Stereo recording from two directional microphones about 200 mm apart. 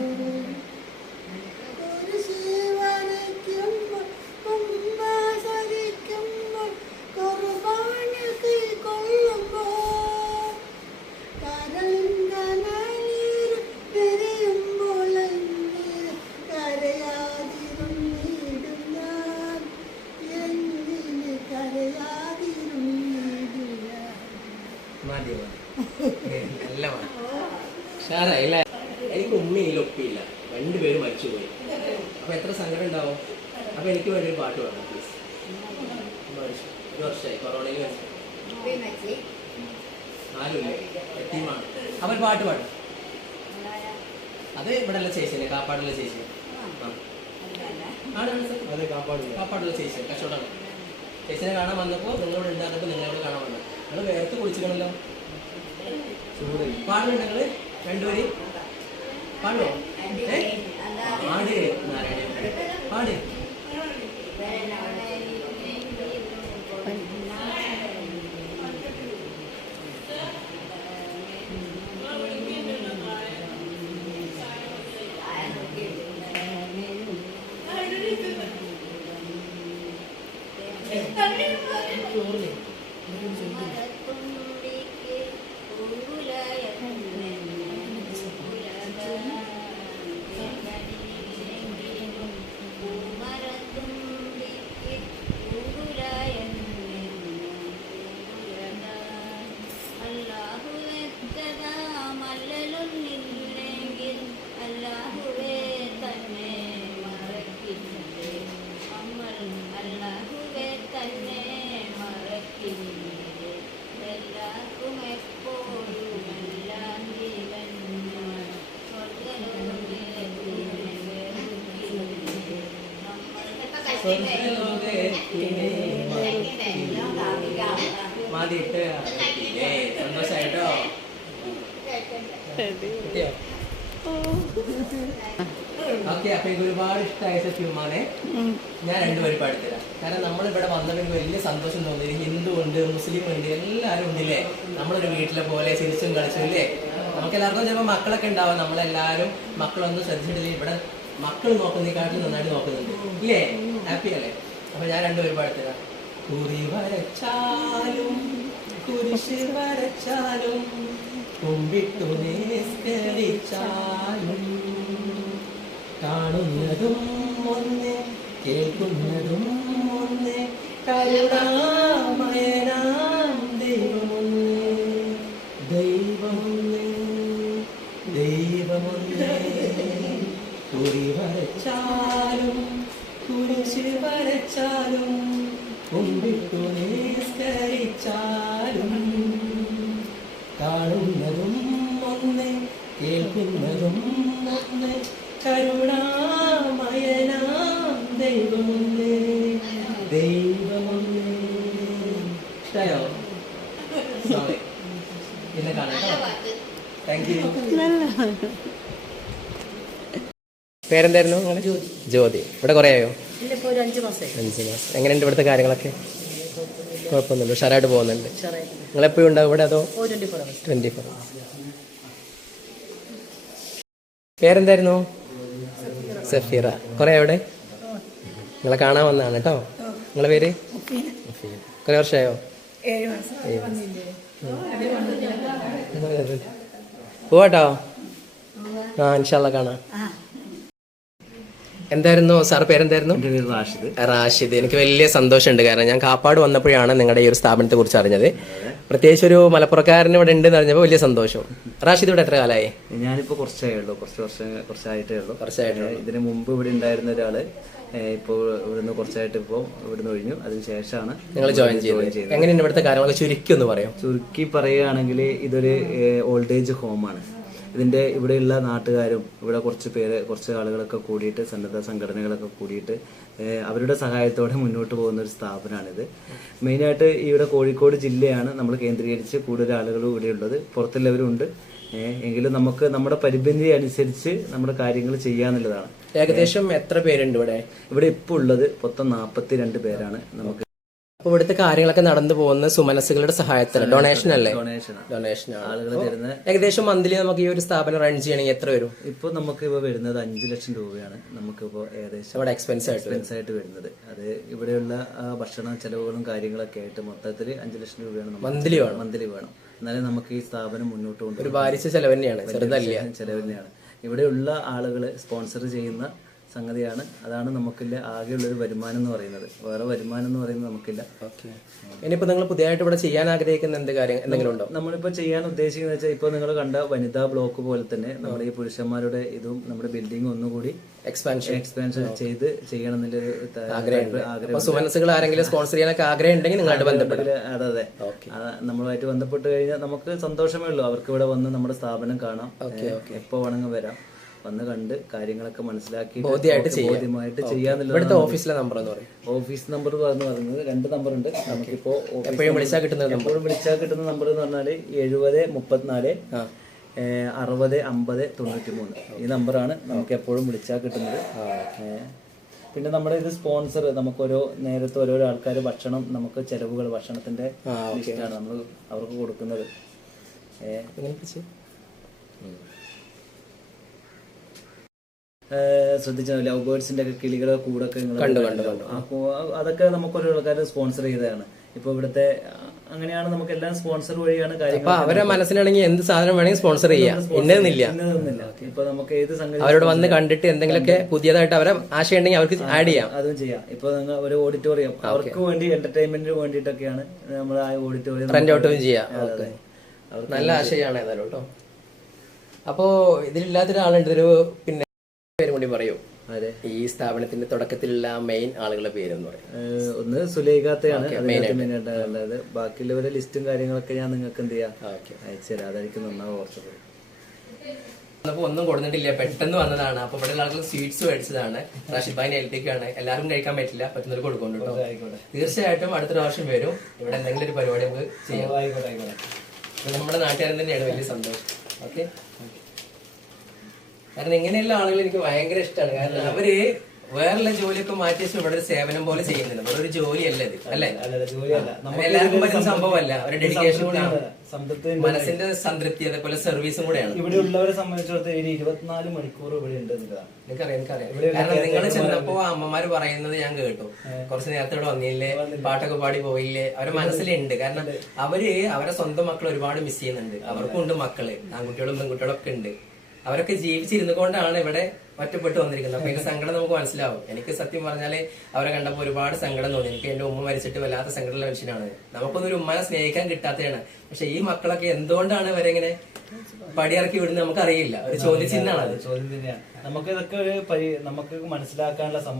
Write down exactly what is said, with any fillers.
ഷാറായില്ലേ? എനിക്ക് ഉമ്മയിൽ ഒപ്പിയില്ല, രണ്ടുപേരും മരിച്ചുപോയി. അപ്പൊ എത്ര സങ്കടം ഉണ്ടാവും. അപ്പൊ എനിക്ക് വേണ്ടി ഒരു പാട്ട് വേണം പ്ലീസ്. മരിച്ചു ഒരു വർഷമായി, കൊറോണയിൽ മരിച്ചു. ആരുമില്ല, എത്തിയുമാണ്. അപ്പൊ ഒരു പാട്ട് പാടും. അത് ഇവിടെ ഉള്ള ചേച്ചിനെ, കാപ്പാടുള്ള ചേച്ചി. അതെ, കാപ്പാട് കാപ്പാടുള്ള ചേച്ചി കച്ചവടമാണ്. ചേച്ചിനെ കാണാൻ വന്നപ്പോൾ നിങ്ങളോട് ഉണ്ടാകുമ്പോൾ നിങ്ങളോട് കാണാൻ വന്നത്. നിങ്ങൾ വേർത്ത് കുടിച്ചിക്കണല്ലോ. പാടുന്നുണ്ട് നിങ്ങള് രണ്ടുപേരും? പാടുവോ? പാട് നാരായണ പാട്. മതിട്ട് സന്തോഷായിട്ടോ? ഓക്കെ. അപ്പൊ എനിക്ക് ഒരുപാട് ഇഷ്ടമായ സത്യുമാനെ ഞാൻ രണ്ടുപേരും പാടിത്തരാം. കാരണം നമ്മളിവിടെ വന്നവർക്ക് വലിയ സന്തോഷം തോന്നി. ഹിന്ദു ഉണ്ട്, മുസ്ലിം ഉണ്ട്, എല്ലാവരും ഉണ്ടല്ലേ. നമ്മളൊരു വീട്ടിലെ പോലെ ചിരിച്ചും കളിച്ചും ഇല്ലേ. നമുക്ക് എല്ലാവർക്കും ചിലപ്പോൾ മക്കളൊക്കെ ഉണ്ടാവും. നമ്മളെല്ലാവരും മക്കളൊന്നും ശ്രദ്ധിച്ചിട്ടില്ലേ. ഇവിടെ മക്കൾ നോക്കുന്നതിനെക്കാട്ടിൽ നന്നായിട്ട് നോക്കുന്നുണ്ട് ഇല്ലേ. ഹാപ്പി അല്ലേ? അപ്പൊ ഞാൻ രണ്ടുപേരും പാടിത്തരാം. കുറി വരച്ചാലും കുരിശ് വരച്ചാലും കുമ്പിട്ടു നിസ്കരിച്ചാലും കാണുന്നതും ഒന്ന് കേൾക്കുന്നതും ഒന്ന് കരുണാമയനാം ദൈവമൊന്ന് ദൈവമൊന്ന് ദൈവമൊന്ന്. കുറി വരച്ചാലും കുരിശ് വരച്ചാലും കുമ്പിട്ടു നിസ്കരിച്ചാലും കാണുന്നതും ഒന്ന് കേൾക്കുന്നതും ഒന്ന് കരുണാമയനാം ദൈവമൊന്ന് ദൈവമൊന്ന്. ഇഷ്ടയോ? പിന്നെ കാണാം. Thank you. പേരെന്തായിരുന്നു? ജ്യോതി. ഇവിടെ കുറേ ആയോ? അഞ്ച് മാസം. എങ്ങനെയുണ്ട് ഇവിടുത്തെ കാര്യങ്ങളൊക്കെ? കുഴപ്പമൊന്നുമില്ല, ഉഷാറായിട്ട് പോകുന്നുണ്ട്. നിങ്ങളെപ്പോഴും ഉണ്ടാവും ഇവിടെ അതോ? Twenty four. പേരെന്തായിരുന്നു? സഫീറ. കുറേ എവിടെ? നിങ്ങളെ കാണാൻ വന്നതാണ് കേട്ടോ. നിങ്ങളെ പേര്? കുറേ വർഷമായോ? പോവാട്ടോ. ആ ഇൻഷാ അല്ലാ കാണാം. എന്തായിരുന്നു സാർ പേരെന്തായിരുന്നു? റാഷിദ്. റാഷിദ്. എനിക്ക് വലിയ സന്തോഷമുണ്ട്, കാരണം ഞാൻ കാപ്പാട് വന്നപ്പോഴാണ് നിങ്ങളുടെ ഈ ഒരു സ്ഥാപനത്തെ കുറിച്ച് അറിഞ്ഞത്. പ്രത്യേകിച്ച് ഒരു മലപ്പുറക്കാരൻ ഇവിടെ ഉണ്ട് എന്ന് അറിഞ്ഞപ്പോൾ വലിയ സന്തോഷം. റാഷിദ് ഇവിടെ എത്ര കാലമായി? ഞാനിപ്പോൾ കുറച്ചായേ ഉള്ളൂ, കുറച്ച് വർഷം കുറച്ചായിട്ടേ ഉള്ളൂ. കുറച്ചായിട്ടുള്ളൂ. ഇതിന് മുമ്പ് ഇവിടെ ഉണ്ടായിരുന്ന ഒരാള് ഇപ്പോൾ ഇവിടുന്ന് കുറച്ചായിട്ട് ഇപ്പോൾ ഇവിടുന്ന് ഒഴിഞ്ഞു. അതിനുശേഷമാണ് നിങ്ങൾ ജോയിൻ ചെയ്തത്. എങ്ങനെയാണ് ഇവിടുത്തെ കാര്യങ്ങളൊക്കെ ചുരുക്കി ഒന്ന് പറയാം? ചുരുക്കി പറയുകയാണെങ്കിൽ ഇതൊരു ഓൾഡ് ഏജ് ഹോമാണ്. ഇതിൻ്റെ ഇവിടെയുള്ള നാട്ടുകാരും ഇവിടെ കുറച്ച് പേര് കുറച്ച് ആളുകളൊക്കെ കൂടിയിട്ട് സന്നദ്ധ സംഘടനകളൊക്കെ കൂടിയിട്ട് അവരുടെ സഹായത്തോടെ മുന്നോട്ട് പോകുന്ന ഒരു സ്ഥാപനമാണിത്. മെയിനായിട്ട് ഇവിടെ കോഴിക്കോട് ജില്ലയാണ് നമ്മൾ കേന്ദ്രീകരിച്ച് കൂടുതൽ ആളുകളും ഇവിടെ ഉള്ളത്. പുറത്തുള്ളവരും ഉണ്ട്. എങ്കിലും നമുക്ക് നമ്മുടെ പരിമിതി അനുസരിച്ച് നമ്മുടെ കാര്യങ്ങൾ ചെയ്യാന്നുള്ളതാണ്. ഏകദേശം എത്ര പേരുണ്ട് ഇവിടെ? ഇവിടെ ഇപ്പോൾ ഉള്ളത് മൊത്തം നാൽപ്പത്തി രണ്ട് പേരാണ് നമുക്ക്. അപ്പോൾ ഇവിടുത്തെ കാര്യങ്ങളൊക്കെ നടന്നു പോകുന്ന സുമനസ്സുകളുടെ സഹായത്തിന് ഡൊണേഷൻ അല്ലേ? ഡൊണേഷൻ ആളുകൾ തരുന്ന. ഏകദേശം മന്ത്ലി നമുക്ക് ഈ ഒരു സ്ഥാപനം റൺ ചെയ്യണമെങ്കിൽ എത്ര വരും? ഇപ്പോൾ നമുക്ക് ഇപ്പോൾ വരുന്നത് അഞ്ചു ലക്ഷം രൂപയാണ് നമുക്കിപ്പോൾ ഏകദേശം ഇവിടെ എക്സ്പെൻസ് എക്സ്പെൻസ് ആയിട്ട് വരുന്നത്. അത് ഇവിടെയുള്ള ഭക്ഷണ ചെലവുകളും കാര്യങ്ങളൊക്കെ ആയിട്ട് മൊത്തത്തിൽ അഞ്ചു ലക്ഷം രൂപയാണ് മന്ത്ലി വേണം മന്ത്ലി വേണം എന്നാലും നമുക്ക് ഈ സ്ഥാപനം മുന്നോട്ട് കൊണ്ടുപോകും. ഒരു ഭാരിച്ച ചെലവ് തന്നെയാണ്, ചെറുതല്ല ചെലവ് തന്നെയാണ്. ഇവിടെയുള്ള ആളുകൾ സ്പോൺസർ ചെയ്യുന്ന സംഗതിയാണ്. അതാണ് നമുക്കില്ല ആകെയുള്ളൊരു വരുമാനം എന്ന് പറയുന്നത്. വേറെ വരുമാനം എന്ന് പറയുന്നത് നമുക്കില്ല. ഓക്കെ. ഇനിയിപ്പോൾ നിങ്ങൾ പുതിയതായിട്ട് ഇവിടെ ചെയ്യാൻ ആഗ്രഹിക്കുന്ന എന്ത് കാര്യം എന്തെങ്കിലും ഉണ്ടോ? നമ്മളിപ്പോൾ ചെയ്യാൻ ഉദ്ദേശിക്കുന്നത് വെച്ചാൽ ഇപ്പോൾ നിങ്ങൾ കണ്ട വനിതാ ബ്ലോക്ക് പോലെ തന്നെ നമ്മുടെ ഈ പുരുഷന്മാരുടെ ഇതും നമ്മുടെ ബിൽഡിംഗ് ഒന്നുകൂടി എക്സ്പാൻഷൻ എക്സ്പാൻഷൻ ചെയ്ത് ചെയ്യണം എന്നുള്ളൊരു ആഗ്രഹം. സുമനസ്സുകൾ ആരെങ്കിലും സ്പോൺസർ ചെയ്യാനൊക്കെ ആഗ്രഹം ഉണ്ടെങ്കിൽ നിങ്ങളായിട്ട് ബന്ധപ്പെട്ട്. അതെ അതെ നമ്മളുമായിട്ട് ബന്ധപ്പെട്ട് കഴിഞ്ഞാൽ നമുക്ക് സന്തോഷമേ ഉള്ളൂ. അവർക്ക് ഇവിടെ വന്ന് നമ്മുടെ സ്ഥാപനം കാണാം. എപ്പോൾ വേണമെങ്കിൽ വരാം, വന്ന് കണ്ട് കാര്യങ്ങളൊക്കെ മനസ്സിലാക്കി ബോധ്യമായിട്ട് ചെയ്യാന്നുള്ളത്. ഇവിടുത്തെ ഓഫീസിലെ നമ്പർ എന്ന് പറയും. ഓഫീസ് നമ്പർ എന്ന് പറയുന്നത് രണ്ട് നമ്പർ ഉണ്ട് നമുക്കിപ്പോ. എപ്പോഴും വിളിച്ചാൽ കിട്ടുന്ന എപ്പോഴും വിളിച്ചാൽ കിട്ടുന്ന നമ്പർ എന്ന് പറഞ്ഞാല് എഴുപത് മുപ്പത്തിനാല് അറുപത് അമ്പത് തൊണ്ണൂറ്റി മൂന്ന് ഈ നമ്പറാണ് നമുക്ക് എപ്പോഴും വിളിച്ചാൽ കിട്ടുന്നത്. പിന്നെ നമ്മുടെ ഇത് സ്പോൺസർ നമുക്ക് ഓരോ നേരത്തെ ഓരോരോ ആൾക്കാർ ഭക്ഷണം നമുക്ക് ചെലവുകൾ ഭക്ഷണത്തിന്റെ ലിസ്റ്റാണ് നമ്മൾ അവർക്ക് കൊടുക്കുന്നത്. ശ്രദ്ധിച്ചാൽ ലവ് ബേർഡ്സിന്റെ ഒക്കെ കിളികളെ കൂടൊക്കെ അപ്പോ അതൊക്കെ നമുക്കൊരു ആൾക്കാർ സ്പോൺസർ ചെയ്തതാണ്. ഇപ്പൊ ഇവിടുത്തെ അങ്ങനെയാണ് നമുക്ക് എല്ലാം സ്പോൺസർ വഴിയാണ് കാര്യങ്ങൾ. അവരെ മനസ്സിലാണെങ്കിൽ എന്ത് സാധനം വേണമെങ്കിൽ സ്പോൺസർ ചെയ്യാം. ഇപ്പൊ നമുക്ക് ഏത് സംഗതി അവരോട് വന്ന് കണ്ടിട്ട് എന്തെങ്കിലുമൊക്കെ പുതിയതായിട്ട് അവരെ ആശയം ഉണ്ടെങ്കിൽ അവർക്ക് ആഡ് ചെയ്യാം, അതും ചെയ്യാം. ഇപ്പൊ നിങ്ങൾ ഒരു ഓഡിറ്റോറിയം അവർക്ക് വേണ്ടി എന്റർടൈൻമെന്റിന് വേണ്ടിയിട്ടൊക്കെയാണ് നമ്മൾ ആ ഓഡിറ്റോറിയം റെന്റ് ഔട്ടും ചെയ്യാം. നല്ല ആശയമാണ് ഏതായാലും കേട്ടോ. അപ്പോ ഇതിലില്ലാത്തൊരാളുണ്ട്, ഒരു പിന്നെ പേരും കൂടി പറയൂ. ഈ സ്ഥാപനത്തിന്റെ തുടക്കത്തിലുള്ള മെയിൻ ആളുകളുടെ പേരെന്ന് പറയും. ഒന്ന് സുലൈഖാത്തയാണ് മെയിനായിട്ട്. ബാക്കിയുള്ളവരുടെ ലിസ്റ്റും കാര്യങ്ങളൊക്കെ ഞാൻ നിങ്ങൾക്ക് എന്ത് ചെയ്യാം അയച്ചു തരാം. അതായിരിക്കും നന്നാവും. കുറച്ചൊക്കെ അപ്പൊ ഒന്നും കൊടുത്തിട്ടില്ല, പെട്ടെന്ന് വന്നതാണ്. അപ്പൊ ഇവിടെ ആളുകൾ സ്വീറ്റ്സ് മേടിച്ചതാണ്. റാഷിദ് ഭായിന്റെ എൽറ്റിക്കാണ്. എല്ലാവരും കഴിക്കാൻ പറ്റില്ല, പറ്റുന്നവർ കൊടുക്കുന്നുണ്ടോ? തീർച്ചയായിട്ടും അടുത്ത പ്രാവശ്യം വരും. ഇവിടെ എന്തെങ്കിലും ഒരു പരിപാടി നമുക്ക് ചെയ്യാം. നമ്മുടെ നാട്ടുകാരൻ തന്നെയാണ് വലിയ സന്തോഷം. ഓക്കെ. കാരണം ഇങ്ങനെയുള്ള ആളുകൾ എനിക്ക് ഭയങ്കര ഇഷ്ടമാണ്. കാരണം അവര് വേറെയുള്ള ജോലിയൊക്കെ മാറ്റി വെച്ച് ഇവിടെ ഒരു സേവനം പോലെ ചെയ്യുന്നുണ്ട്. ഇവിടെ ഒരു ജോലിയല്ല ഇത്, അല്ലേ? എല്ലാവർക്കും പറ്റുന്ന സംഭവമല്ല. ഒരു ഡെഡിക്കേഷൻ കൂടിയാണ്, മനസ്സിന്റെ സംതൃപ്തി, അതേപോലെ സർവീസും കൂടെയാണ്. ഇവിടെ ഉള്ളവരെ സംബന്ധിച്ചിടത്തോളം ഇരുപത്തിനാല് മണിക്കൂർ ഇവിടെ ഉണ്ട്. എനിക്കറിയാം എനിക്കറിയാം കാരണം നിങ്ങൾ ചെന്നപ്പോ അമ്മമാര് പറയുന്നത് ഞാൻ കേട്ടു. കുറച്ച് നേരത്തെ ഇവിടെ വന്നില്ലേ, പാട്ടൊക്കെ പാടി പോയില്ലേ, അവരുടെ മനസ്സിലുണ്ട്. കാരണം അവര് അവരെ സ്വന്തം മക്കൾ ഒരുപാട് മിസ് ചെയ്യുന്നുണ്ട്. അവർക്കും ഉണ്ട് മക്കള്, ആൺകുട്ടികളും പെൺകുട്ടികളും ഒക്കെ ഉണ്ട്. അവരൊക്കെ ജീവിച്ചിരുന്നു കൊണ്ടാണ് ഇവിടെ ഒറ്റപ്പെട്ട് വന്നിരിക്കുന്നത്. അപ്പൊ എനിക്ക് സങ്കടം നമുക്ക് മനസ്സിലാവും. എനിക്ക് സത്യം പറഞ്ഞാല് അവരെ കണ്ടപ്പോൾ ഒരുപാട് സങ്കടം തോന്നി. എനിക്ക് എന്റെ ഉമ്മ മരിച്ചിട്ട് വല്ലാത്ത സങ്കടമുള്ള മനുഷ്യനാണ്. നമുക്കൊന്നും ഒരു ഉമ്മനെ സ്നേഹിക്കാൻ കിട്ടാത്തതാണ്. പക്ഷെ ഈ മക്കളൊക്കെ എന്തുകൊണ്ടാണ് ഇവരെങ്ങനെ പടിയിറക്കി വിടുന്നത് നമുക്കറിയില്ല. ഒരു ചോദ്യചിഹ്നമാണ് അത്. ചോദ്യം തന്നെയാണ്. നമുക്ക് ഇതൊക്കെ ഒരു നമുക്ക് മനസ്സിലാക്കാനുള്ള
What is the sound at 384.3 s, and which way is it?
Speech, centre (ahead or behind).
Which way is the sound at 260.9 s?
Centre (ahead or behind).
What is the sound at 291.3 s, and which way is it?
Speech, 5° left (ahead or behind).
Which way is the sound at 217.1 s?
5° left (ahead or behind).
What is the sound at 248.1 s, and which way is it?
Speech, centre (ahead or behind).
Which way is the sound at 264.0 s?
10° left (ahead or behind).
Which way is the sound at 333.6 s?
Centre (ahead or behind).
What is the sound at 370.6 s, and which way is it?
Speech, centre (ahead or behind).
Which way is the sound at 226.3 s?
5° left (ahead or behind).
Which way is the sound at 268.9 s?
5° left (ahead or behind).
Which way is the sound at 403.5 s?
10° left (ahead or behind).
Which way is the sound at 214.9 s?
10° left (ahead or behind).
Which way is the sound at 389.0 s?
Centre (ahead or behind).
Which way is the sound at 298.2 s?
Centre (ahead or behind).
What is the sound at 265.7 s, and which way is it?
Mantra, 10° left (ahead or behind).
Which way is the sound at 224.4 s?
5° left (ahead or behind).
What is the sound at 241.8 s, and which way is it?
A man's voice, 5° left (ahead or behind).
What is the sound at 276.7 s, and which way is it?
A man's voice, 10° left (ahead or behind).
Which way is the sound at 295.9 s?
Centre (ahead or behind).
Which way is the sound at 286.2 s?
5° left (ahead or behind).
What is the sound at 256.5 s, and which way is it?
A man's voice, 5° left (ahead or behind).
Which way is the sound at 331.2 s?
Centre (ahead or behind).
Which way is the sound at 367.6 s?
10° left (ahead or behind).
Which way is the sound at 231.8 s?
Centre (ahead or behind).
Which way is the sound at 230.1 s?
Centre (ahead or behind).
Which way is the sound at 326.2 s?
Centre (ahead or behind).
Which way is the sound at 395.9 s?
Centre (ahead or behind).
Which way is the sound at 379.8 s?
Centre (ahead or behind).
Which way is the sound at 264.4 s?
Centre (ahead or behind).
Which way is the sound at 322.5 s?
15° left (ahead or behind).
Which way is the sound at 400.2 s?
5° right (ahead or behind).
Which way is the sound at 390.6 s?
Centre (ahead or behind).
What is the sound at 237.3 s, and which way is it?
Speech, centre (ahead or behind).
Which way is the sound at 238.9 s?
5° right (ahead or behind).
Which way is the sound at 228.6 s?
15° left (ahead or behind).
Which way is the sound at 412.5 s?
Centre (ahead or behind).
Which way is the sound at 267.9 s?
15° left (ahead or behind).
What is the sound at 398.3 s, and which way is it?
Speech, 5° left (ahead or behind).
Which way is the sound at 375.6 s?
5° left (ahead or behind).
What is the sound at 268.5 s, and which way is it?
A man's voice, centre (ahead or behind).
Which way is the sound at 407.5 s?
Centre (ahead or behind).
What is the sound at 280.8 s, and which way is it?
A man's voice, 5° left (ahead or behind).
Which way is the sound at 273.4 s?
5° left (ahead or behind).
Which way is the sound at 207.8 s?
10° right (ahead or behind).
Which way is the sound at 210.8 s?
5° left (ahead or behind).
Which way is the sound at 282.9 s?
Centre (ahead or behind).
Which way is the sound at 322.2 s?
5° left (ahead or behind).